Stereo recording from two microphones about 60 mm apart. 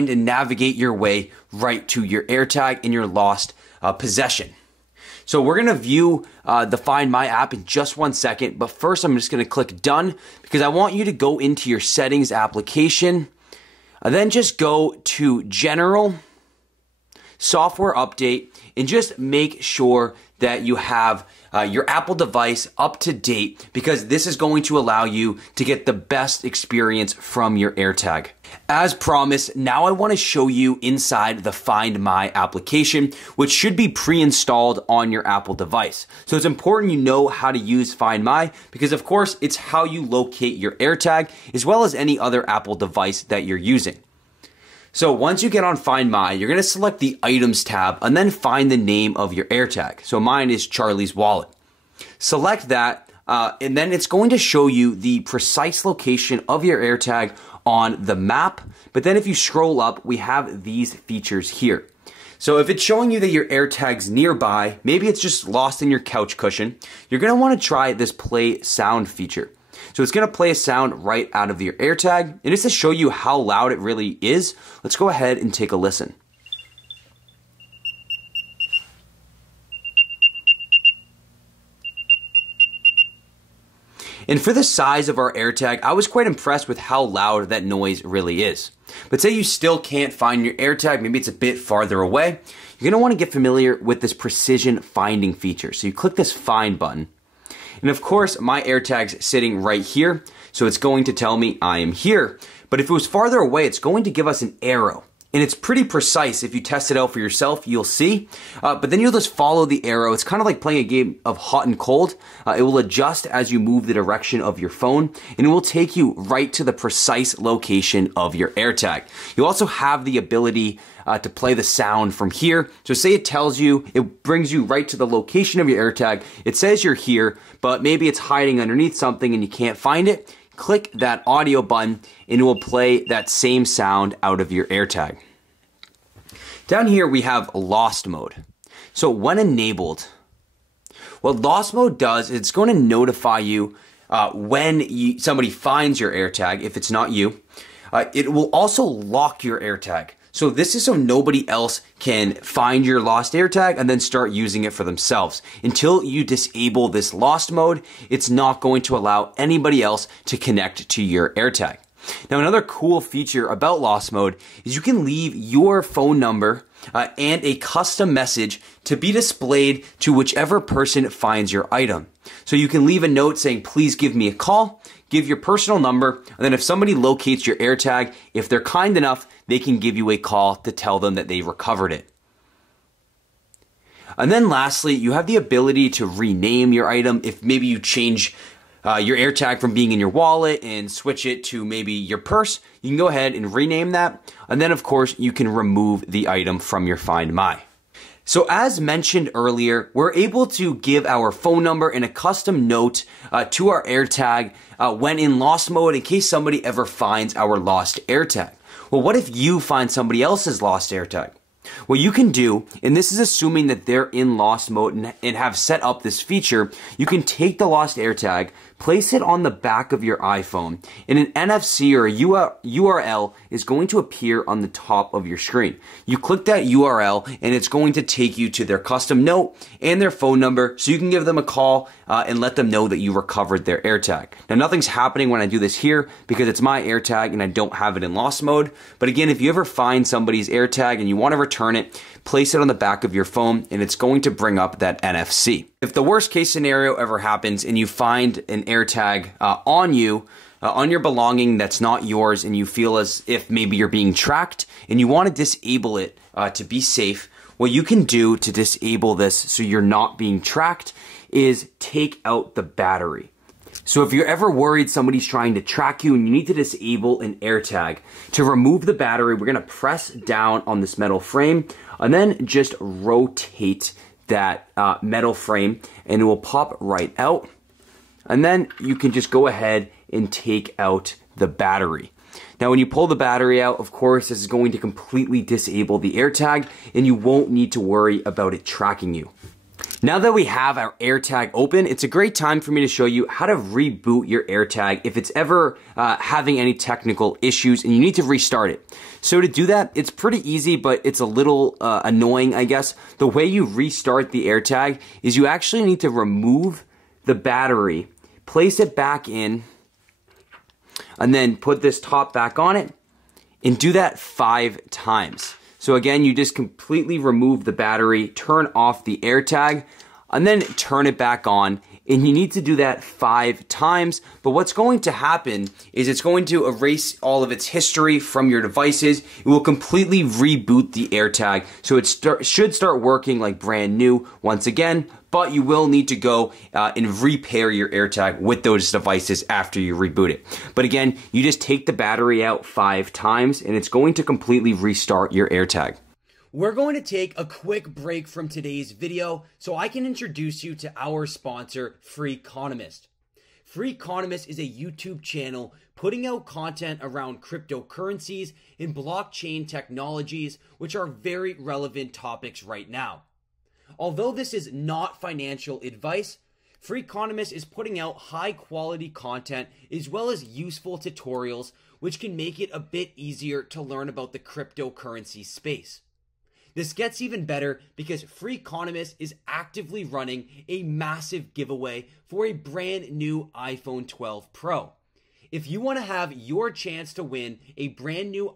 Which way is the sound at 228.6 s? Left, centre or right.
Centre.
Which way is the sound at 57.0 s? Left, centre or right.
Centre.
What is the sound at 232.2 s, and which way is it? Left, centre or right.
Speech, centre.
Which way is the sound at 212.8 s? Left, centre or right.
Right.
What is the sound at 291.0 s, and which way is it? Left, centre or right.
Speech, right.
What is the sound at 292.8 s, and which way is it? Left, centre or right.
Speech, centre.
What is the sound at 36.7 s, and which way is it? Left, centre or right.
Speech, centre.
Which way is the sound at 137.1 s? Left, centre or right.
Centre.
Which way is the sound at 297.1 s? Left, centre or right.
Centre.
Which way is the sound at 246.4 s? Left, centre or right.
Centre.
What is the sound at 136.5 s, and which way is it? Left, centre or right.
Speech, centre.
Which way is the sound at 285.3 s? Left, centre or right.
Right.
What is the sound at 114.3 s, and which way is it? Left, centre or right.
Speech, centre.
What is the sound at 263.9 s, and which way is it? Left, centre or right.
Speech, right.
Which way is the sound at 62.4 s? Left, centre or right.
Centre.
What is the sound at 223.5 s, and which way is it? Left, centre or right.
Speech, right.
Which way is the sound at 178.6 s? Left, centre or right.
Right.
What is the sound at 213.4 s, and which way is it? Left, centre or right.
Speech, right.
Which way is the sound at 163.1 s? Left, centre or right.
Right.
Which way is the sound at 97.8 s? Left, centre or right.
Centre.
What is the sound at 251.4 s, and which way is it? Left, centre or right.
Speech, centre.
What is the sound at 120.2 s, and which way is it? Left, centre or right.
Speech, centre.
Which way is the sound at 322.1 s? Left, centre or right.
Centre.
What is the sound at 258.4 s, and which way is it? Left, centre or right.
Speech, right.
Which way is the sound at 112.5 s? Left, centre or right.
Centre.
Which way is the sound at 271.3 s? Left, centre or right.
Left.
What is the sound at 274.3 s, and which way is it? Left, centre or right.
Speech, right.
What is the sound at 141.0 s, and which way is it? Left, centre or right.
Speech, centre.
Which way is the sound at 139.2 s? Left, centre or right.
Centre.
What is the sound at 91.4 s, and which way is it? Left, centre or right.
Speech, centre.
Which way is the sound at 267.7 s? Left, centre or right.
Centre.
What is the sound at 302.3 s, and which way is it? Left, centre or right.
Speech, right.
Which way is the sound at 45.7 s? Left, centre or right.
Centre.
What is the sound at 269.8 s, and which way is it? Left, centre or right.
Speech, right.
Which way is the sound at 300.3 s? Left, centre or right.
Right.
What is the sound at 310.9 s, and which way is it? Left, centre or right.
Speech, centre.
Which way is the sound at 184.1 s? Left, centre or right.
Centre.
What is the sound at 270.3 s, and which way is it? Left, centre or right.
Speech, centre.